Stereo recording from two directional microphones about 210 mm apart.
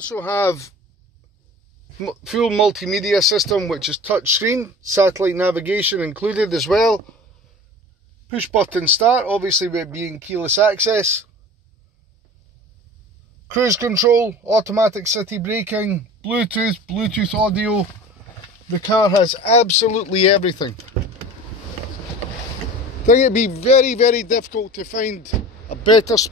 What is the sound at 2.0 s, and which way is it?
Speech, centre (ahead or behind).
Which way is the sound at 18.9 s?
20° left (ahead or behind).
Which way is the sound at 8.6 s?
10° right (ahead or behind).